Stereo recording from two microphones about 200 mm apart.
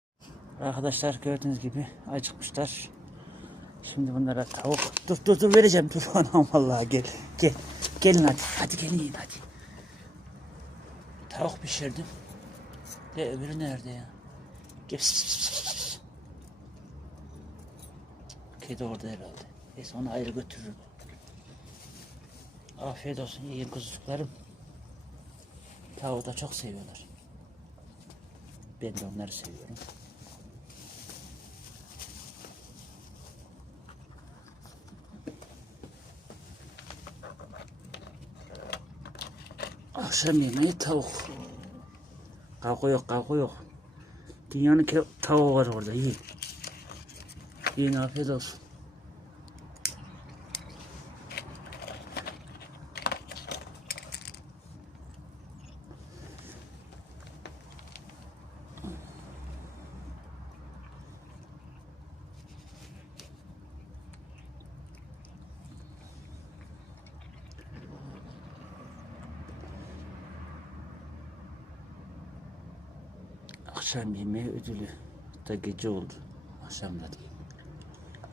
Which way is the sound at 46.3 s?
50° left (ahead or behind).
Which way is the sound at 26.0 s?
10° right (ahead or behind).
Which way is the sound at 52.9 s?
55° left (ahead or behind).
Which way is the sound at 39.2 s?
55° left (ahead or behind).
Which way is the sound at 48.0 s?
20° right (ahead or behind).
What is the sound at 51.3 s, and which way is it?
Vehicle, 55° left (ahead or behind).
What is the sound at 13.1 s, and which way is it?
Speech, centre (ahead or behind).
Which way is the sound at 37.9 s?
60° left (ahead or behind).